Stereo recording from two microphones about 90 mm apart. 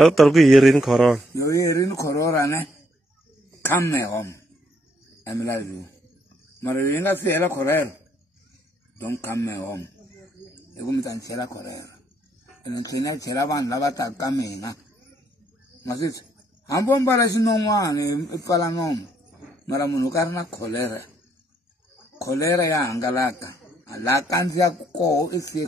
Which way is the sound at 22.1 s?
35° left (ahead or behind).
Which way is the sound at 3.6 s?
25° left (ahead or behind).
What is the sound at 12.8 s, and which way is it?
Speech, 40° left (ahead or behind).